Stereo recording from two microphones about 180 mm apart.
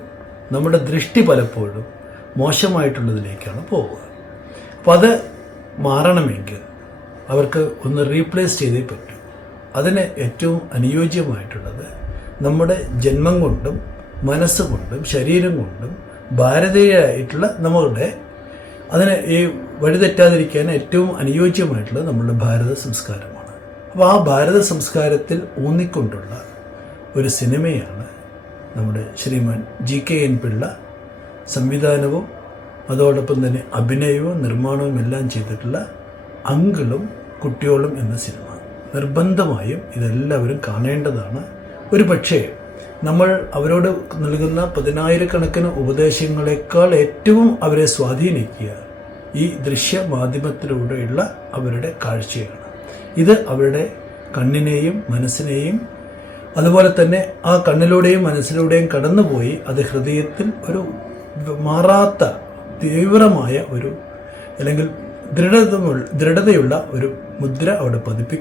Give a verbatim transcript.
നമ്മുടെ ദൃഷ്ടി പലപ്പോഴും മോശമായിട്ടുള്ളതിലേക്കാണ് പോവുക. അപ്പോൾ അത് മാറണമെങ്കിൽ അവർക്ക് ഒന്ന് റീപ്ലേസ് ചെയ്തേ പറ്റൂ. അതിന് ഏറ്റവും അനുയോജ്യമായിട്ടുള്ളത് നമ്മുടെ ജന്മം കൊണ്ടും മനസ്സുകൊണ്ടും ശരീരം കൊണ്ടും ഭാരതീയരായിട്ടുള്ള നമ്മളുടെ അതിന് ഈ വഴിതെറ്റാതിരിക്കാൻ ഏറ്റവും അനുയോജ്യമായിട്ടുള്ളത് നമ്മളുടെ ഭാരത സംസ്കാരമാണ്. അപ്പോൾ ആ ഭാരത സംസ്കാരത്തിൽ ഊന്നിക്കൊണ്ടുള്ള ഒരു സിനിമയാണ് നമ്മുടെ ശ്രീമാൻ ജി കെ എൻ പിള്ള സംവിധാനവും അതോടൊപ്പം തന്നെ അഭിനയവും നിർമ്മാണവും എല്ലാം ചെയ്തിട്ടുള്ള അങ്കിളും കുട്ടിയോളും എന്ന സിനിമ. നിർബന്ധമായും ഇതെല്ലാവരും കാണേണ്ടതാണ്. ഒരു പക്ഷേ നമ്മൾ അവരോട് നൽകുന്ന പതിനായിരക്കണക്കിന് ഉപദേശങ്ങളെക്കാൾ ഏറ്റവും അവരെ സ്വാധീനിക്കുക ഈ ദൃശ്യ മാധ്യമത്തിലൂടെയുള്ള അവരുടെ കാഴ്ചയാണ്. ഇത് അവരുടെ കണ്ണിനെയും മനസ്സിനെയും അതുപോലെ തന്നെ ആ കണ്ണിലൂടെയും മനസ്സിലൂടെയും കടന്നുപോയി അത് ഹൃദയത്തിൽ ഒരു മാറാത്ത തീവ്രമായ ഒരു അല്ലെങ്കിൽ ദൃഢതയുള്ള ദൃഢതയുള്ള ഒരു മുദ്ര അവിടെ പതിപ്പിക്കും.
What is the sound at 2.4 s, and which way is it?
A man's voice, 10° left (ahead or behind).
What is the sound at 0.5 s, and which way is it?
A man's voice, 10° left (ahead or behind).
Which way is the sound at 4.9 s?
10° left (ahead or behind).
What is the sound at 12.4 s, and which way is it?
A man's voice, 10° left (ahead or behind).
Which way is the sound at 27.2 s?
10° left (ahead or behind).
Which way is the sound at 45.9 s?
10° left (ahead or behind).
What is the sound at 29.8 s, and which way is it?
Speech, 10° left (ahead or behind).